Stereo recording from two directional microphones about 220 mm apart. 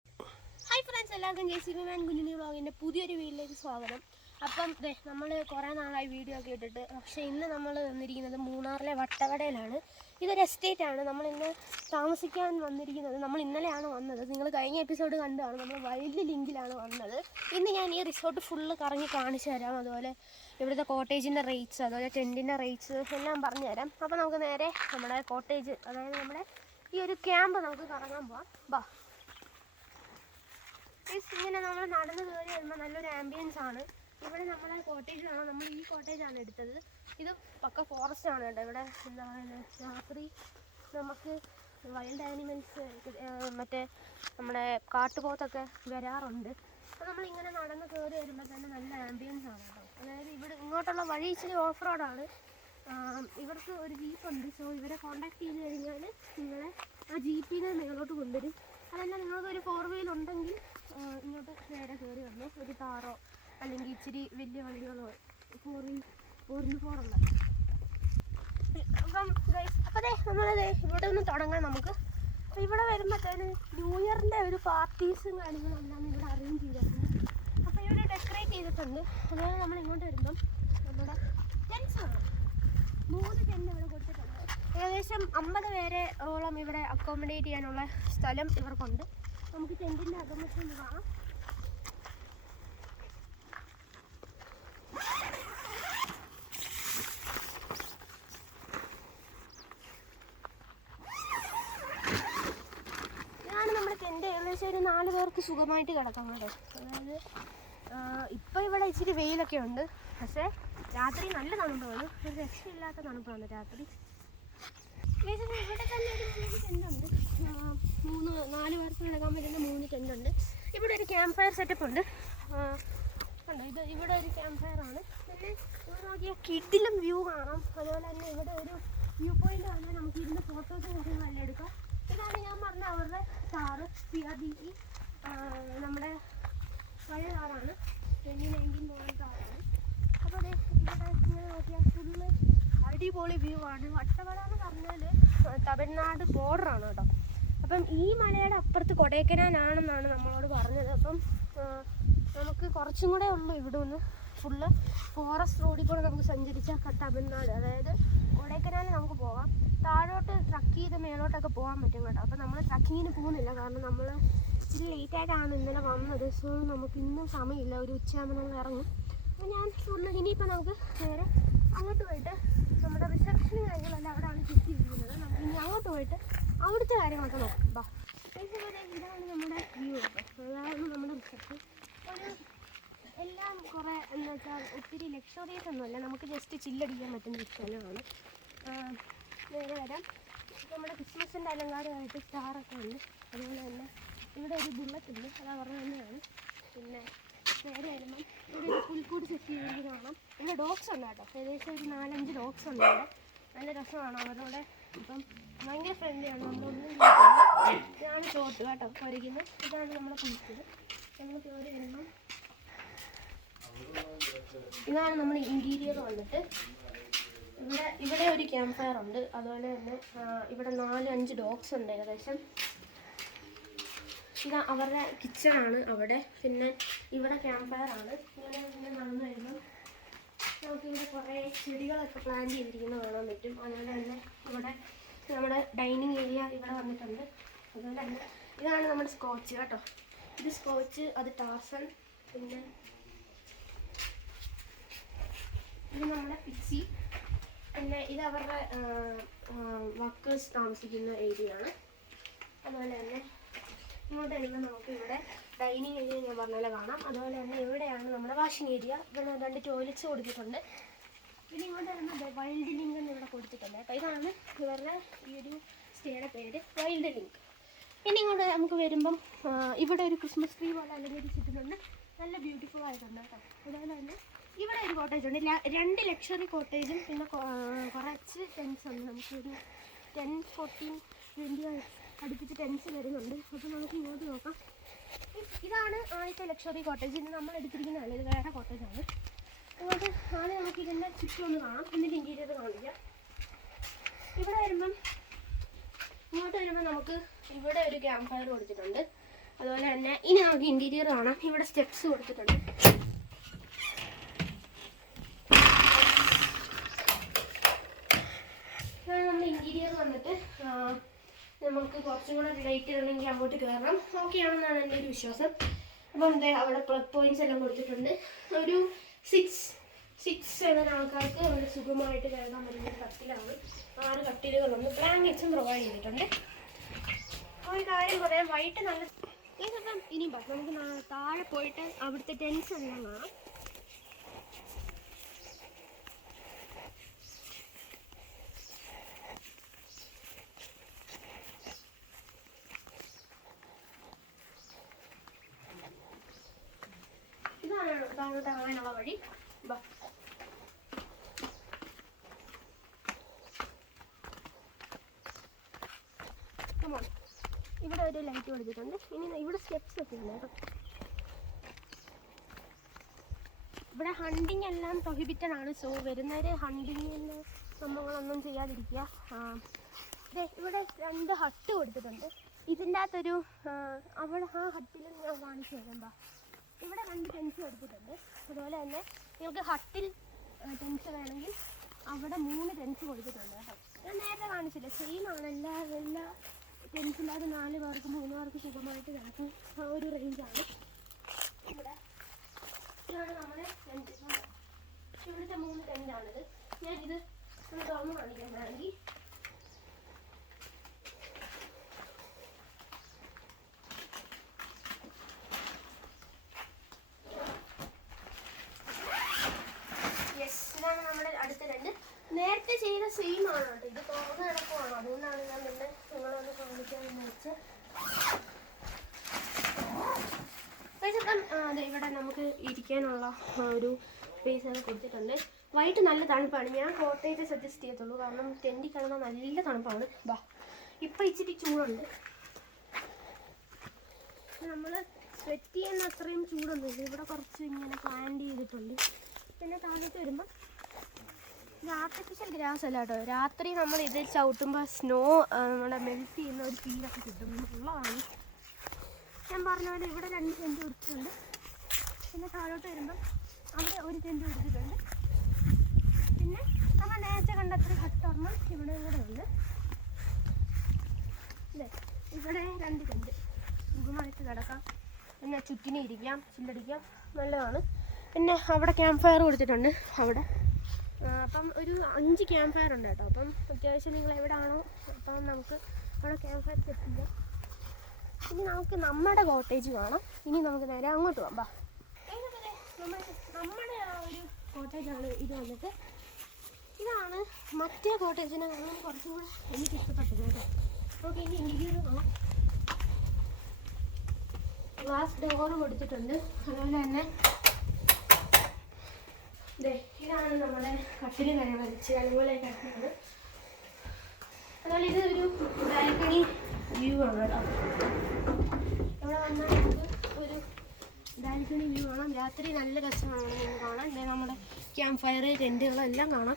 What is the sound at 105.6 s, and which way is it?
Speech, 25° left (ahead or behind).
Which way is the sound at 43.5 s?
Centre (ahead or behind).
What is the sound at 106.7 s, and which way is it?
Speech, 10° left (ahead or behind).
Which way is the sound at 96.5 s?
5° right (ahead or behind).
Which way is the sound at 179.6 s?
15° left (ahead or behind).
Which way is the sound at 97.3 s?
15° left (ahead or behind).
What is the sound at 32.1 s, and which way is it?
Speech, 10° right (ahead or behind).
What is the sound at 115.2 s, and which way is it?
Speech, 5° left (ahead or behind).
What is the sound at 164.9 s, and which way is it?
Speech, 20° left (ahead or behind).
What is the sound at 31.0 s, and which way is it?
Speech, 10° right (ahead or behind).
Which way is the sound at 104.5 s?
25° left (ahead or behind).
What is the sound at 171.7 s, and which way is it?
Speech, 5° right (ahead or behind).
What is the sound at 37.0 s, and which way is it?
Speech, 40° right (ahead or behind).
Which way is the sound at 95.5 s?
Centre (ahead or behind).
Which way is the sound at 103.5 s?
15° left (ahead or behind).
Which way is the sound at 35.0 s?
35° right (ahead or behind).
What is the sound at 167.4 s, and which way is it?
Speech, 20° left (ahead or behind).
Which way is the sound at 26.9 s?
15° left (ahead or behind).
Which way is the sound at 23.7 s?
10° left (ahead or behind).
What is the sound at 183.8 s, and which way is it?
Speech, 25° right (ahead or behind).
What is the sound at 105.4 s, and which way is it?
Speech, 45° left (ahead or behind).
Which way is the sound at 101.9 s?
5° right (ahead or behind).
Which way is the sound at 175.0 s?
10° left (ahead or behind).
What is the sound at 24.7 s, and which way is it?
Speech, 10° right (ahead or behind).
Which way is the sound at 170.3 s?
20° left (ahead or behind).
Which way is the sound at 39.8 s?
10° left (ahead or behind).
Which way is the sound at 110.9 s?
Centre (ahead or behind).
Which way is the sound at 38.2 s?
15° right (ahead or behind).